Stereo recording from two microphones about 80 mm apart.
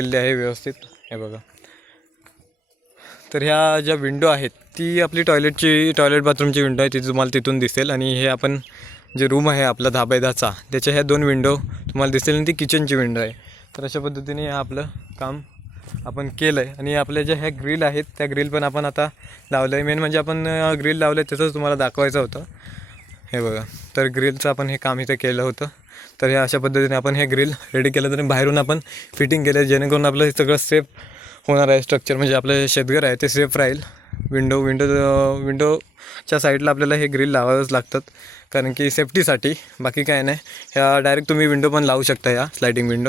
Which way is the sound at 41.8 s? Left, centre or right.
Left.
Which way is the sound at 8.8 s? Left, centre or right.
Left.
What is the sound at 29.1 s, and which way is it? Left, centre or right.
A man's voice, left.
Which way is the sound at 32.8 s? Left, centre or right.
Left.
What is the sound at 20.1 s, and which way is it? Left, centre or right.
Speech, left.